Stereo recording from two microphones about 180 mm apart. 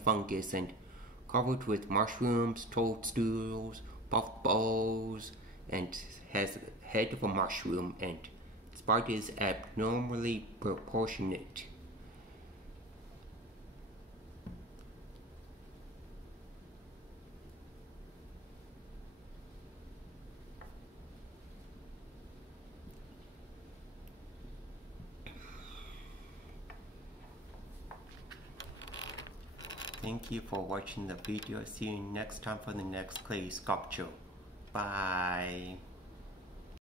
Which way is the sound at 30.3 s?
5° right (ahead or behind).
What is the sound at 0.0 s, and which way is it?
Speech, 50° right (ahead or behind).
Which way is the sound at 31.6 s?
5° right (ahead or behind).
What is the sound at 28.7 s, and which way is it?
Mechanisms, 90° left.